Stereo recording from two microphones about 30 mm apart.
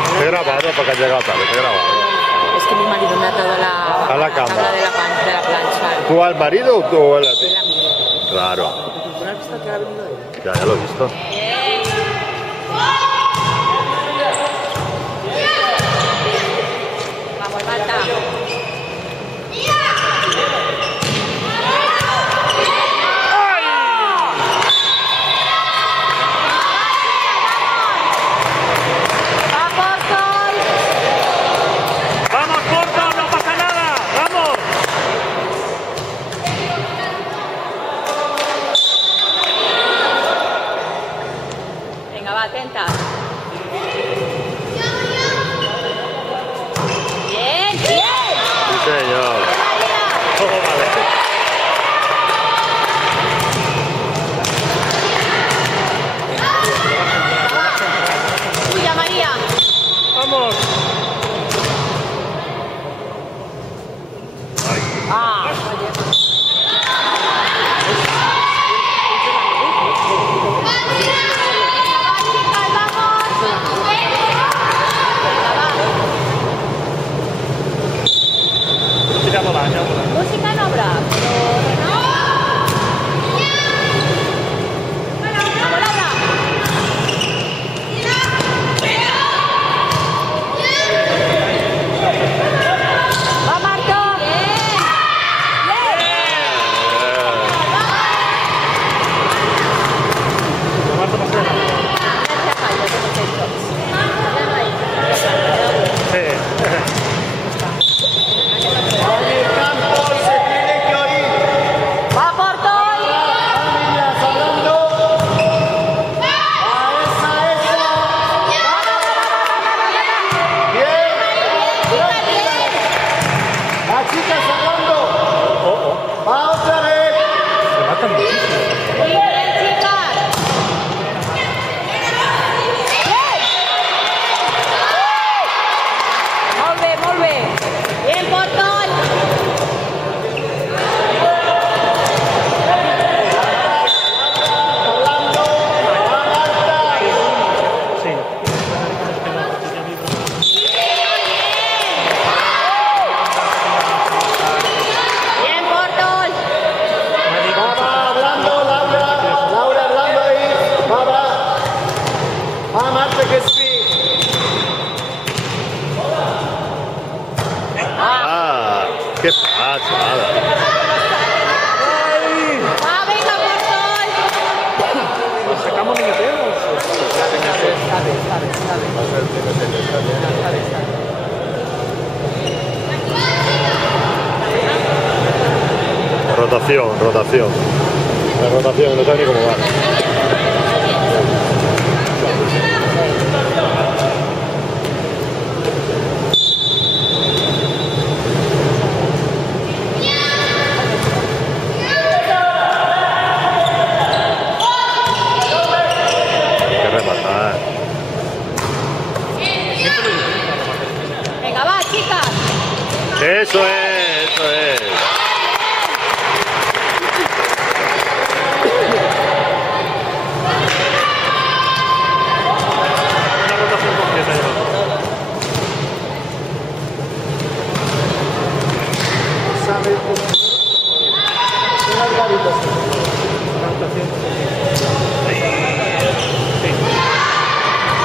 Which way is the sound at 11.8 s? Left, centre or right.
Centre.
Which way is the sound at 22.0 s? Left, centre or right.
Centre.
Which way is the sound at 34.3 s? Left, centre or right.
Left.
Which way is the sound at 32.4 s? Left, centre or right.
Centre.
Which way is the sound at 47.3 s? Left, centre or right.
Left.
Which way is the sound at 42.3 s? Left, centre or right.
Left.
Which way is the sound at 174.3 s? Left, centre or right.
Centre.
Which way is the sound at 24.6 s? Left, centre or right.
Centre.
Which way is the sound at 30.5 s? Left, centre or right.
Centre.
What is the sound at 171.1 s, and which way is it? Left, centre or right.
Chatter, centre.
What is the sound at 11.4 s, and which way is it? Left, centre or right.
Basketball bounce, left.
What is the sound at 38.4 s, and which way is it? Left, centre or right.
Basketball bounce, centre.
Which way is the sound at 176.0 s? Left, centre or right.
Centre.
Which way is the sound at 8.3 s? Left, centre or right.
Centre.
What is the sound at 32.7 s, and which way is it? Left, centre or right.
Run, left.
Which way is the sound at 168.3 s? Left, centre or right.
Centre.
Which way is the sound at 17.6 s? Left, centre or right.
Left.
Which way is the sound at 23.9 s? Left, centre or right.
Right.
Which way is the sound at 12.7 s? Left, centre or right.
Centre.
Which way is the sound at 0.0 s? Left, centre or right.
Centre.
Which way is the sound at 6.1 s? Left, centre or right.
Right.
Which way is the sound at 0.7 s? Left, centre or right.
Centre.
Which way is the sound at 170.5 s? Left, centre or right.
Left.